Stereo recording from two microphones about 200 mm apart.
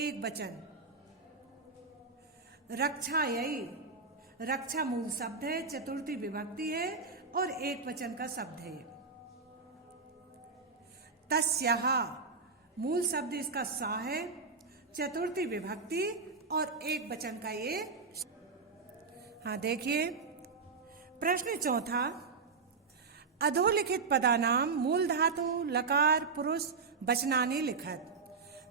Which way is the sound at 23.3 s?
55° right (ahead or behind).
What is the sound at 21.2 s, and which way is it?
A woman's voice, 45° right (ahead or behind).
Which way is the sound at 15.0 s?
50° right (ahead or behind).